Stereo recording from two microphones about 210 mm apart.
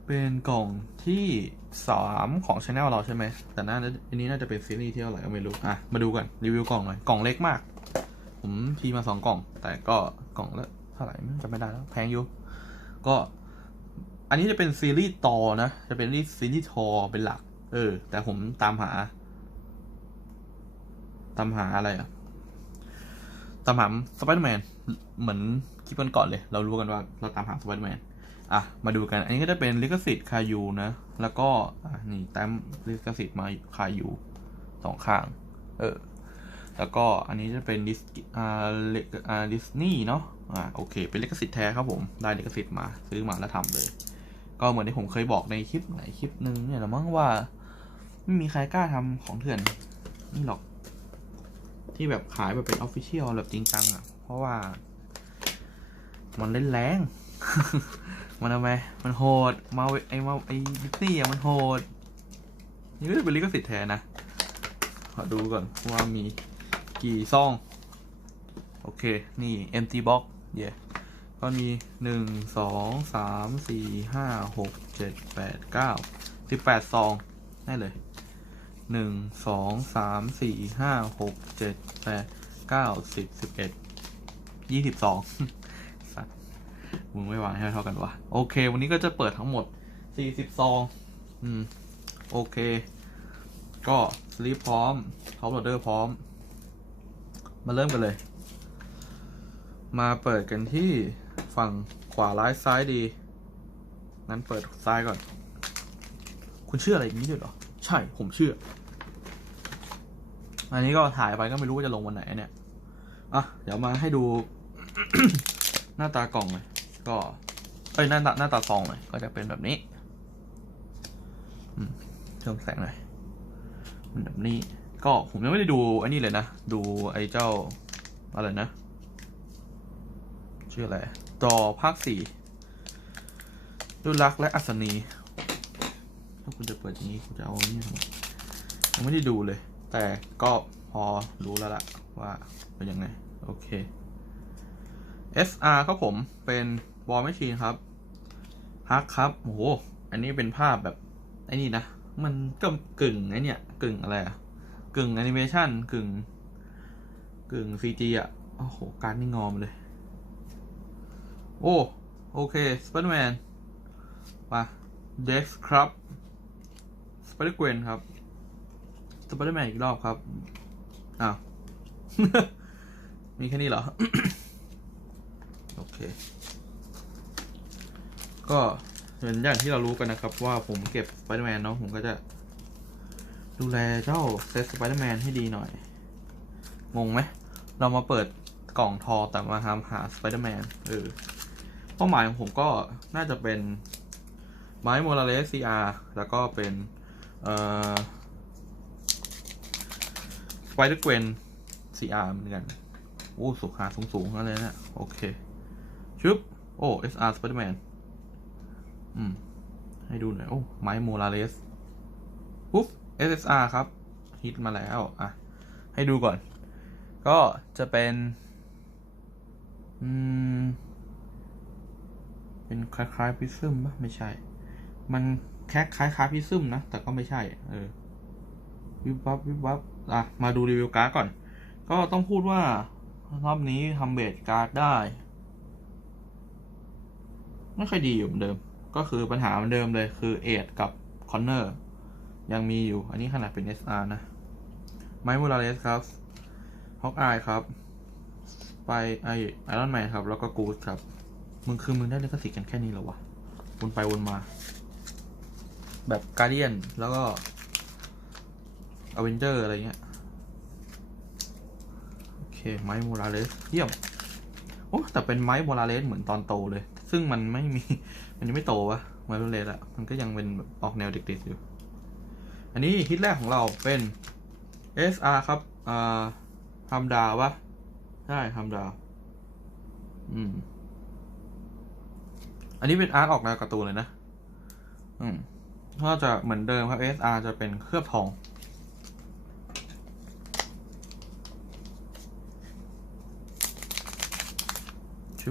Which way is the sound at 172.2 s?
15° right (ahead or behind).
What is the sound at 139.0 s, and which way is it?
Speech, 15° right (ahead or behind).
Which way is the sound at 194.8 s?
15° right (ahead or behind).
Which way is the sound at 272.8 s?
15° right (ahead or behind).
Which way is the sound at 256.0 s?
20° right (ahead or behind).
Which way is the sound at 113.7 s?
15° right (ahead or behind).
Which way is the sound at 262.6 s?
10° right (ahead or behind).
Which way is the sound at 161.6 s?
15° right (ahead or behind).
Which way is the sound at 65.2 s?
15° right (ahead or behind).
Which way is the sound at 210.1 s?
10° right (ahead or behind).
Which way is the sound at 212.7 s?
15° right (ahead or behind).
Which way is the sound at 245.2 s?
15° right (ahead or behind).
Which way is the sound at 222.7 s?
15° right (ahead or behind).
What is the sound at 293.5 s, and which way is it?
Crumpling, 5° right (ahead or behind).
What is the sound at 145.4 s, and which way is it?
Speech, 10° right (ahead or behind).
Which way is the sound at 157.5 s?
10° right (ahead or behind).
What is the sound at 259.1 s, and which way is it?
Speech, 15° right (ahead or behind).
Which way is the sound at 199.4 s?
5° right (ahead or behind).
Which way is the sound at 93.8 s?
15° right (ahead or behind).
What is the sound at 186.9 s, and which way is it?
Speech, 10° right (ahead or behind).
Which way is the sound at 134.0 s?
10° right (ahead or behind).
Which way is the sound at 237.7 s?
5° right (ahead or behind).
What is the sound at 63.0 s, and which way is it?
Typing, 10° right (ahead or behind).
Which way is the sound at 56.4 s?
10° right (ahead or behind).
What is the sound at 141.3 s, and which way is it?
Speech, 5° right (ahead or behind).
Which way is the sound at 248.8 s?
10° right (ahead or behind).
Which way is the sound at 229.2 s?
15° right (ahead or behind).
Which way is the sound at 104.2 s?
15° right (ahead or behind).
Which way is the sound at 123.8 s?
10° right (ahead or behind).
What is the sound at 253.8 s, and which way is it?
Speech, 10° right (ahead or behind).